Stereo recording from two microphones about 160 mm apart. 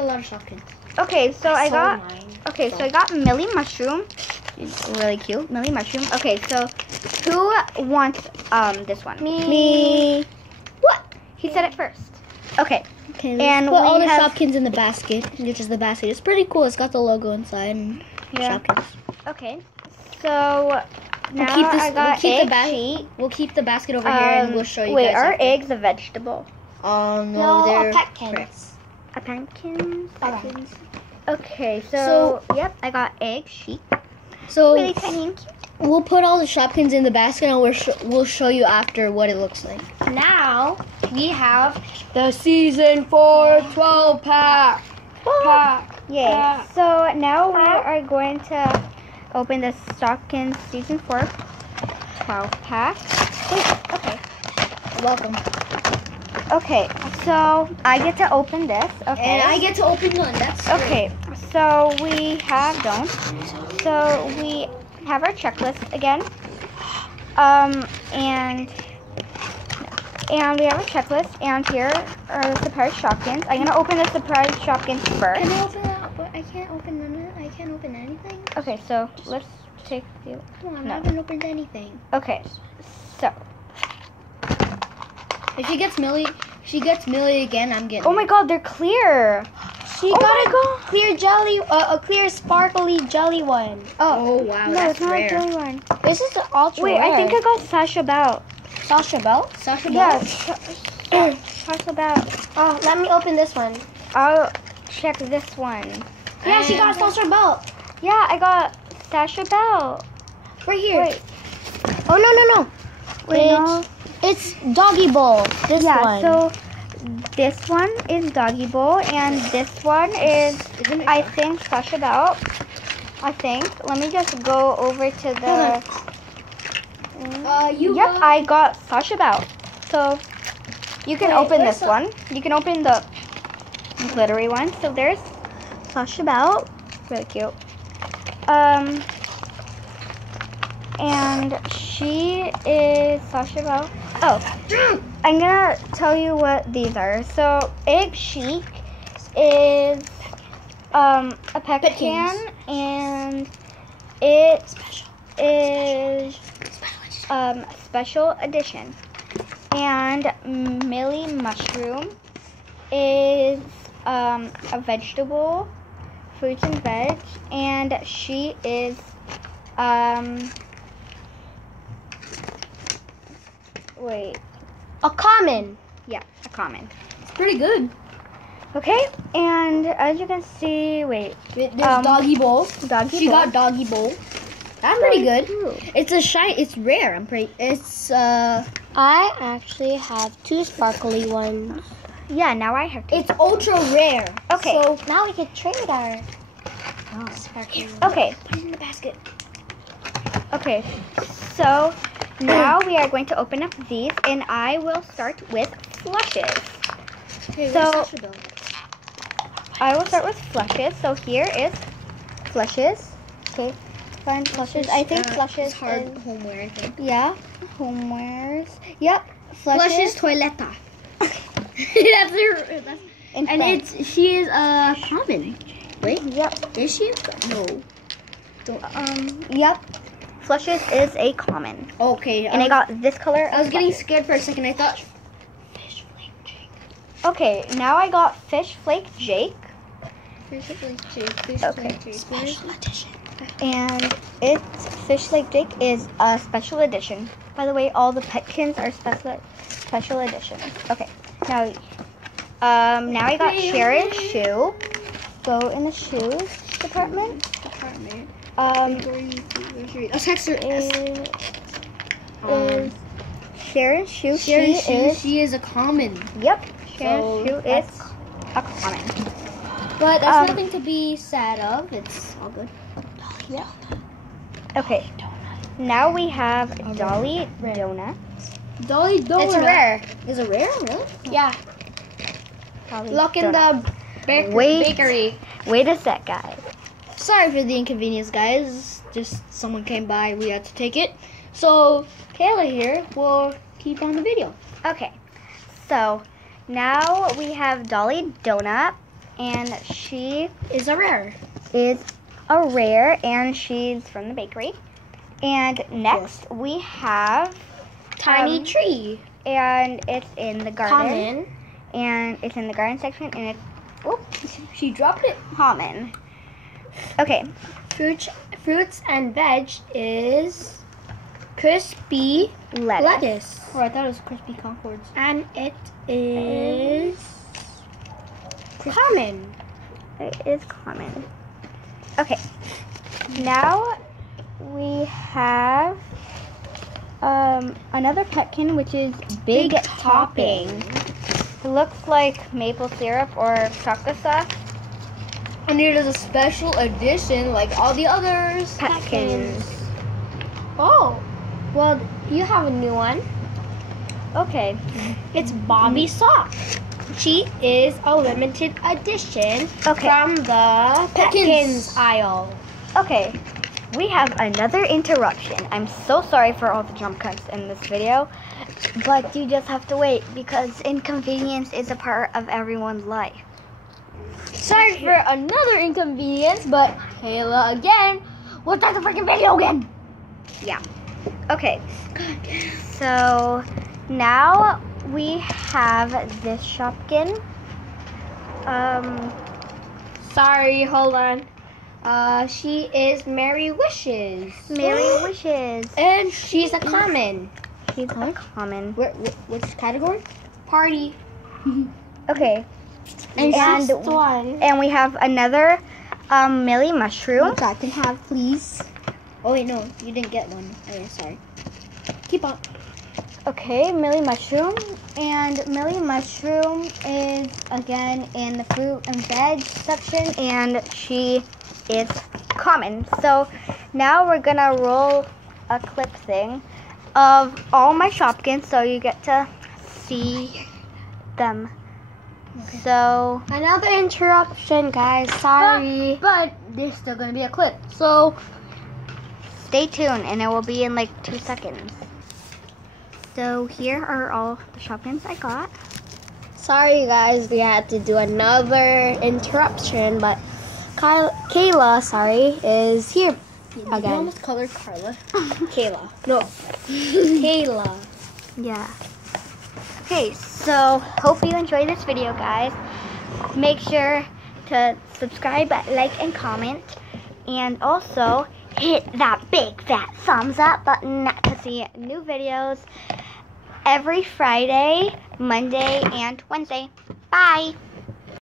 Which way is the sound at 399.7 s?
45° left (ahead or behind).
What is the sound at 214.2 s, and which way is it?
Speech, 35° left (ahead or behind).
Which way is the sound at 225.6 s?
55° right (ahead or behind).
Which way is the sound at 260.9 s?
55° right (ahead or behind).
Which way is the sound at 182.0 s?
65° left (ahead or behind).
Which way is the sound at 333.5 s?
10° right (ahead or behind).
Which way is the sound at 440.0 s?
Centre (ahead or behind).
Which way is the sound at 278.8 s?
60° left (ahead or behind).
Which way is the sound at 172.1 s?
70° left (ahead or behind).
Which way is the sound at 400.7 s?
50° right (ahead or behind).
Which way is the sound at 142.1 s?
Centre (ahead or behind).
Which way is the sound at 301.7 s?
20° right (ahead or behind).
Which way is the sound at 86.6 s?
60° left (ahead or behind).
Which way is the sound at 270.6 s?
65° left (ahead or behind).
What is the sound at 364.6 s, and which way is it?
A woman's voice, 10° left (ahead or behind).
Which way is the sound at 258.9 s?
55° right (ahead or behind).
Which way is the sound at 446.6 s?
25° right (ahead or behind).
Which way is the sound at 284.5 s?
5° left (ahead or behind).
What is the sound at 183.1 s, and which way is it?
A woman's voice, 60° left (ahead or behind).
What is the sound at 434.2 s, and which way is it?
A woman's voice, 25° right (ahead or behind).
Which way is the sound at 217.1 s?
40° left (ahead or behind).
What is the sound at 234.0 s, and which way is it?
A woman's voice, 70° left (ahead or behind).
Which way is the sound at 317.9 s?
45° right (ahead or behind).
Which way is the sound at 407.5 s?
20° left (ahead or behind).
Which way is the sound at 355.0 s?
45° right (ahead or behind).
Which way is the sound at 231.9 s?
65° left (ahead or behind).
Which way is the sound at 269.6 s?
50° right (ahead or behind).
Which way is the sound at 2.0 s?
60° right (ahead or behind).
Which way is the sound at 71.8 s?
5° left (ahead or behind).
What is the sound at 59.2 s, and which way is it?
A child's voice, 60° left (ahead or behind).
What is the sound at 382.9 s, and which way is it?
A child's voice, centre (ahead or behind).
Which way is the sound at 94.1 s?
65° left (ahead or behind).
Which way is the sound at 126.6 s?
65° left (ahead or behind).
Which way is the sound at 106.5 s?
45° right (ahead or behind).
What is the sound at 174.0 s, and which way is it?
Speech, 5° left (ahead or behind).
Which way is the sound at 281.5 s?
55° right (ahead or behind).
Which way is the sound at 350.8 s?
50° right (ahead or behind).